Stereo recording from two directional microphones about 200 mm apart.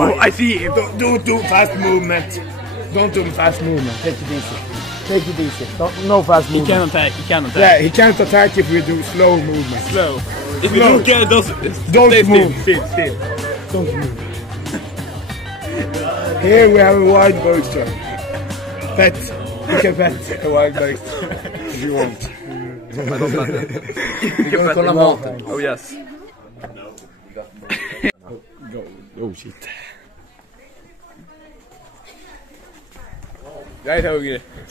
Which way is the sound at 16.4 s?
60° left (ahead or behind).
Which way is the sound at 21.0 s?
20° left (ahead or behind).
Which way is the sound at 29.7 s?
60° right (ahead or behind).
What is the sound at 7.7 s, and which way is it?
Speech, 50° left (ahead or behind).